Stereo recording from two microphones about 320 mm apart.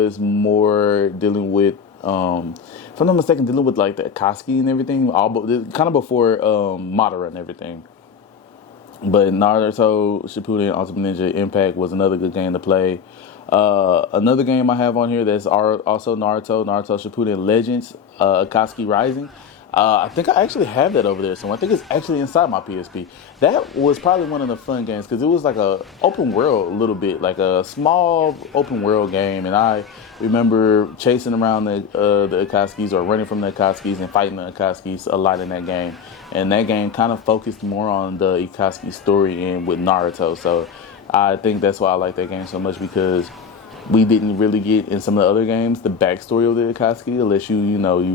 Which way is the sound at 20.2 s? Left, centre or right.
Centre.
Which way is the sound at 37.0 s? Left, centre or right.
Left.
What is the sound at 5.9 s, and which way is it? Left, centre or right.
Speech, left.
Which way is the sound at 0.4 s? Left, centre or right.
Left.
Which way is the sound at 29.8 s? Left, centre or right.
Centre.